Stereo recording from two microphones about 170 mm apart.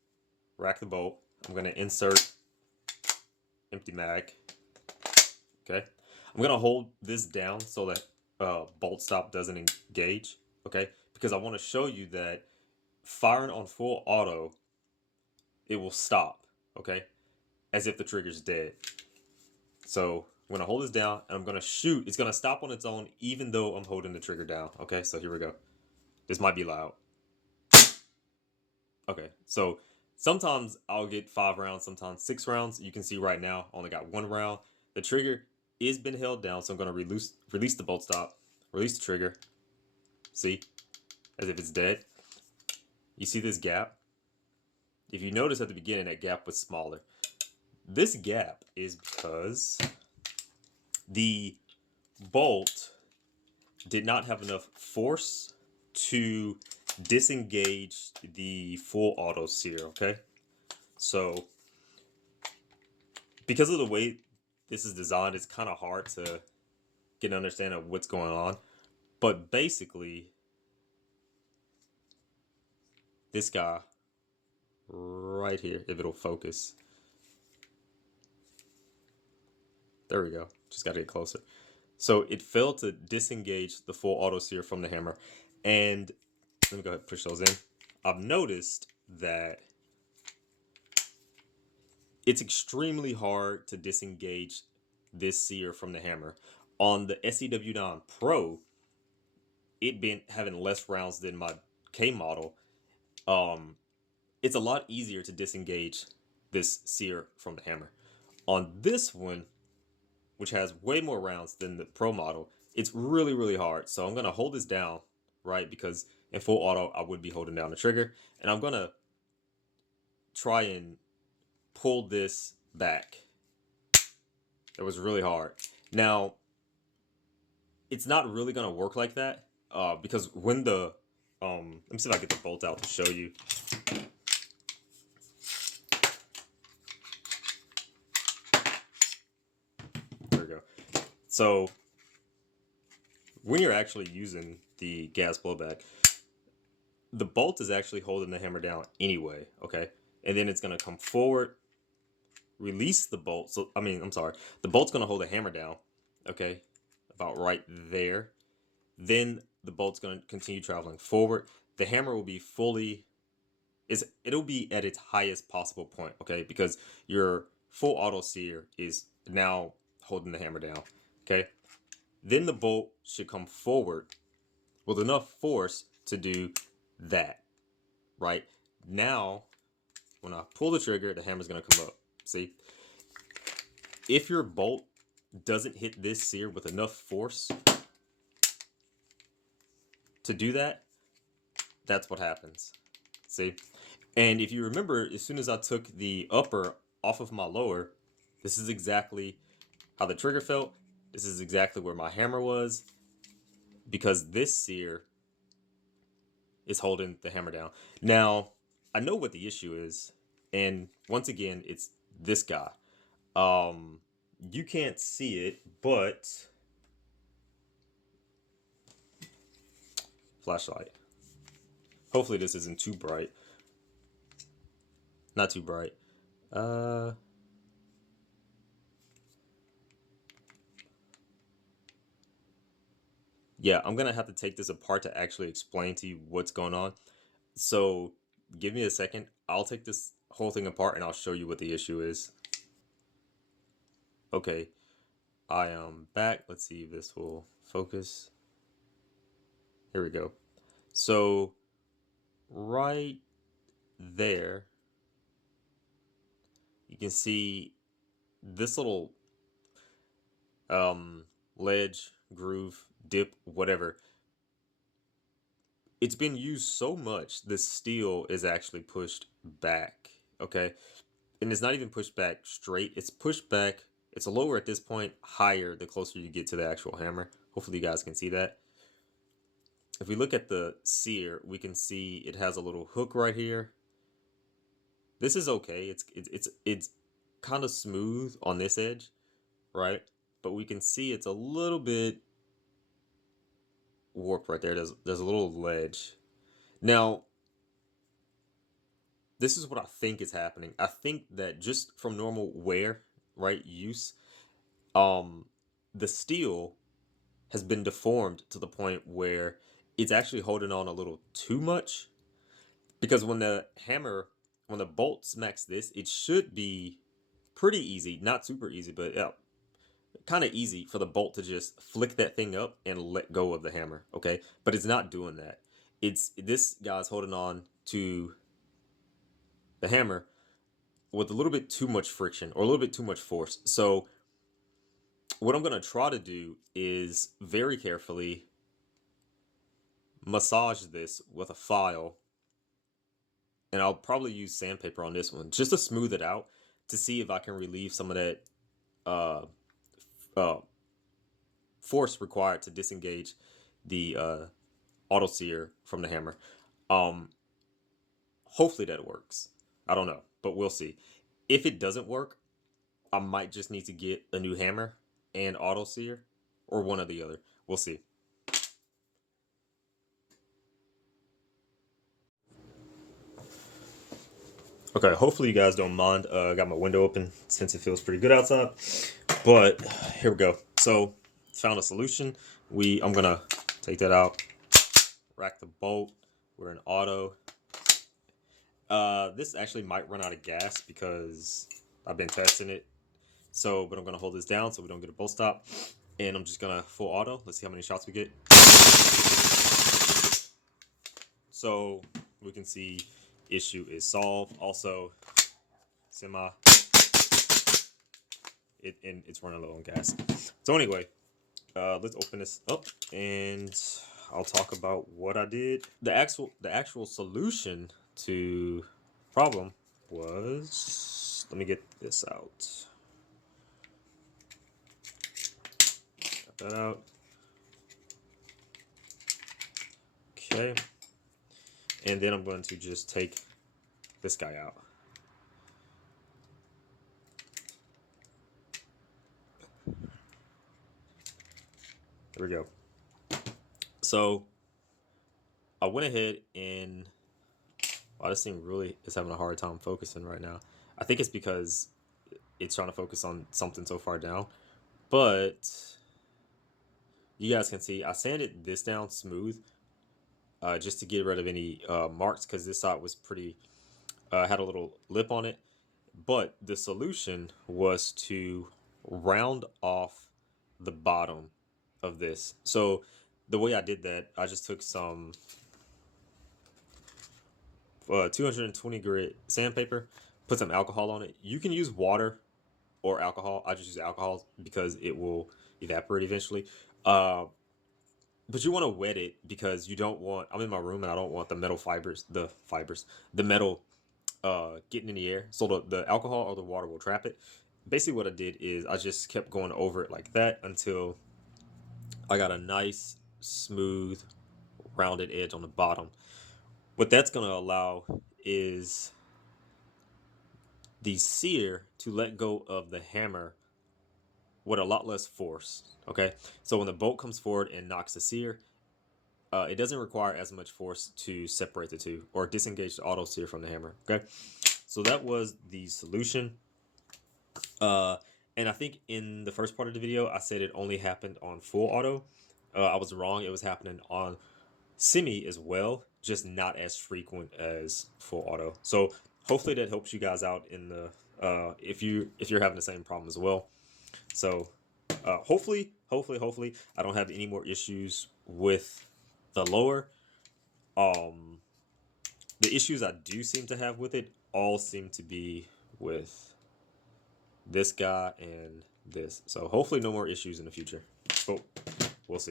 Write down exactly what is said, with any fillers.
rack the bolt. I'm going to insert empty mag. Okay. I'm going to hold this down so that uh, bolt stop doesn't engage. Okay. Because I want to show you that firing on full auto, it will stop. Okay. As if the trigger's dead. So I'm going to hold this down and I'm going to shoot. It's going to stop on its own even though I'm holding the trigger down. Okay, so here we go. This might be loud. Okay, so sometimes I'll get five rounds, sometimes six rounds. You can see right now I only got one round. The trigger is been held down, so I'm going to release, release the bolt stop, release the trigger. See, as if it's dead. You see this gap? If you notice at the beginning, that gap was smaller. This gap is because the bolt did not have enough force to disengage the full auto sear, okay? So because of the way this is designed, it's kind of hard to get an understanding of what's going on. But basically, this guy right here, if it'll focus. There we go. Just got to get closer. So it failed to disengage the full auto sear from the hammer. And let me go ahead and push those in. I've noticed that it's extremely hard to disengage this sear from the hammer. On the S C W nine Pro, it been having less rounds than my K model, um, it's a lot easier to disengage this sear from the hammer. On this one, which has way more rounds than the Pro model, it's really, really hard. So I'm going to hold this down, right? Because in full auto, I would be holding down the trigger. And I'm going to try and pull this back. That was really hard. Now, it's not really going to work like that uh, because when the, um, let me see if I get the bolt out to show you. So when you're actually using the gas blowback, the bolt is actually holding the hammer down anyway, okay? And then it's going to come forward, release the bolt. So, I mean, I'm sorry. The bolt's going to hold the hammer down, okay? About right there. Then the bolt's going to continue traveling forward. The hammer will be fully, is it'll be at its highest possible point, okay? Because your full auto sear is now holding the hammer down. Okay, then the bolt should come forward with enough force to do that, right? Now, when I pull the trigger, the hammer's going to come up. See? If your bolt doesn't hit this sear with enough force to do that, that's what happens. See? And if you remember, as soon as I took the upper off of my lower, this is exactly how the trigger felt. This is exactly where my hammer was, because this sear is holding the hammer down. Now, I know what the issue is, and once again, it's this guy. Um, you can't see it, but flashlight. Hopefully this isn't too bright. Not too bright. Uh... Yeah, I'm going to have to take this apart to actually explain to you what's going on. So give me a second. I'll take this whole thing apart and I'll show you what the issue is. Okay, I am back. Let's see if this will focus. Here we go. So right there, you can see this little um, ledge, groove, dip, whatever. It's been used so much, the steel is actually pushed back, okay? And it's not even pushed back straight. It's pushed back. It's lower at this point, higher the closer you get to the actual hammer. Hopefully you guys can see that. If we look at the sear, we can see it has a little hook right here. This is okay. It's it's it's, it's kind of smooth on this edge, right? But we can see it's a little bit warped right there. There's there's a little ledge. Now, This is what I think is happening. I think that just from normal wear, right, use, um, the steel has been deformed to the point where it's actually holding on a little too much. Because when the hammer, when the bolt smacks this, it should be pretty easy, not super easy, but yeah, kind of easy for the bolt to just flick that thing up and let go of the hammer, okay? But it's not doing that. It's this guy's holding on to the hammer with a little bit too much friction or a little bit too much force. So what I'm going to try to do is very carefully massage this with a file, and I'll probably use sandpaper on this one just to smooth it out to see if I can relieve some of that uh, uh, force required to disengage the uh, auto sear from the hammer. Um, hopefully that works. I don't know, but we'll see. If it doesn't work, I might just need to get a new hammer and auto sear, or one or the other. We'll see. Okay, hopefully you guys don't mind. Uh, I got my window open since it feels pretty good outside. But here we go. So found a solution. We I'm gonna take that out, rack the bolt. We're in auto. Uh, this actually might run out of gas because I've been testing it. So, but I'm gonna hold this down so we don't get a bolt stop. And I'm just gonna full auto. Let's see how many shots we get. So we can see issue is solved. Also, semi, it and it's running low on gas. So anyway, uh, let's open this up and I'll talk about what I did. The actual the actual solution to problem was, let me get this out. Got that out. Okay. And then I'm going to just take this guy out. There we go. So I went ahead and, wow, this thing really is having a hard time focusing right now. I think it's because it's trying to focus on something so far down. But you guys can see I sanded this down smooth. Uh, just to get rid of any uh, marks, because this side was pretty, uh, had a little lip on it. But the solution was to round off the bottom of this. So the way I did that, I just took some uh, two hundred twenty grit sandpaper, put some alcohol on it. You can use water or alcohol. I just use alcohol because it will evaporate eventually. Uh, But you want to wet it because you don't want, I'm in my room and I don't want the metal fibers, the fibers, the metal uh, getting in the air. So the, the alcohol or the water will trap it. Basically what I did is I just kept going over it like that until I got a nice, smooth, rounded edge on the bottom. What that's going to allow is the sear to let go of the hammer with a lot less force. Okay, so when the bolt comes forward and knocks the sear, uh, it doesn't require as much force to separate the two or disengage the auto sear from the hammer. Okay, so that was the solution. Uh, and I think in the first part of the video, I said it only happened on full auto. Uh, I was wrong. It was happening on semi as well, just not as frequent as full auto. So hopefully that helps you guys out in the uh, if you if you're having the same problem as well. So uh, hopefully, hopefully, hopefully, I don't have any more issues with the lower. Um, the issues I do seem to have with it all seem to be with this guy and this. So hopefully no more issues in the future. But we'll see.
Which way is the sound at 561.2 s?
10° left (ahead or behind).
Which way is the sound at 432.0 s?
40° left (ahead or behind).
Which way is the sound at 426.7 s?
35° left (ahead or behind).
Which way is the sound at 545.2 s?
45° left (ahead or behind).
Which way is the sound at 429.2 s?
25° left (ahead or behind).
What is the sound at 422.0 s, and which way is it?
Speech, 40° left (ahead or behind).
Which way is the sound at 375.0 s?
25° left (ahead or behind).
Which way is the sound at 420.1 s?
45° left (ahead or behind).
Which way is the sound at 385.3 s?
35° left (ahead or behind).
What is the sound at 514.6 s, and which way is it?
Speech, 35° left (ahead or behind).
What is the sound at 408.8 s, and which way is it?
Speech, 50° left (ahead or behind).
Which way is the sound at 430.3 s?
40° left (ahead or behind).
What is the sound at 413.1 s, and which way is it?
Speech, 40° left (ahead or behind).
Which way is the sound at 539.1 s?
40° left (ahead or behind).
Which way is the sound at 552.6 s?
40° left (ahead or behind).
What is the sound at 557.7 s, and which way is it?
Speech, 35° left (ahead or behind).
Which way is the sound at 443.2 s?
40° left (ahead or behind).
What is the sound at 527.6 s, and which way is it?
Speech, 45° left (ahead or behind).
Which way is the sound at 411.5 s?
40° left (ahead or behind).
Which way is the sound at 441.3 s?
30° left (ahead or behind).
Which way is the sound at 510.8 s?
30° left (ahead or behind).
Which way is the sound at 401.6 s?
40° left (ahead or behind).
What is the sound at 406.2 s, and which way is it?
Speech, 45° left (ahead or behind).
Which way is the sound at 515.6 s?
35° left (ahead or behind).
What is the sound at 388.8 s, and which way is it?
Speech, 40° left (ahead or behind).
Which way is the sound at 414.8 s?
45° left (ahead or behind).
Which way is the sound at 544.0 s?
45° left (ahead or behind).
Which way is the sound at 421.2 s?
50° left (ahead or behind).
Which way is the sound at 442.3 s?
40° left (ahead or behind).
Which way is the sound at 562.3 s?
45° left (ahead or behind).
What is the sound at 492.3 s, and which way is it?
Speech, 40° left (ahead or behind).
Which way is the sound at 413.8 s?
45° left (ahead or behind).